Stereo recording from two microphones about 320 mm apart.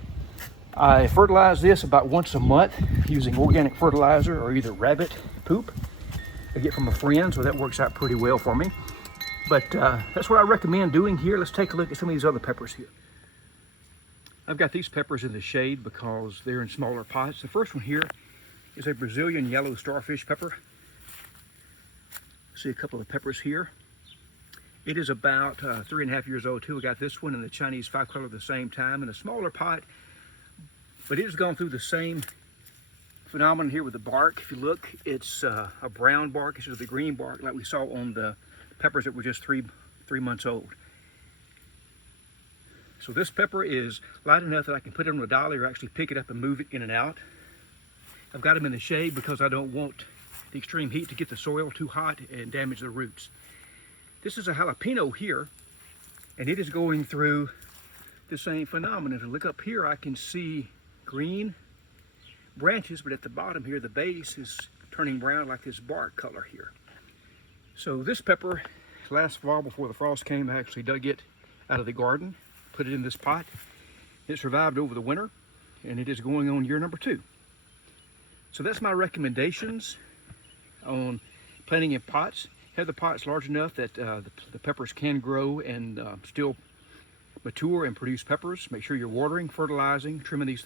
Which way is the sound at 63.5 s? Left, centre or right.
Right.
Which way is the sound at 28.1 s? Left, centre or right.
Right.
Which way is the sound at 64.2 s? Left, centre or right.
Right.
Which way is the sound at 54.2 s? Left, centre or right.
Right.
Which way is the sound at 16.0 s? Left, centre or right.
Right.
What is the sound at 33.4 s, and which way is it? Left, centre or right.
Speech, right.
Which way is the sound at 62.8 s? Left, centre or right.
Right.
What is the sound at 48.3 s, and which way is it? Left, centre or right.
Speech, right.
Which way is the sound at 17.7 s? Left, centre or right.
Right.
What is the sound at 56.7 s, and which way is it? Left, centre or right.
Speech, right.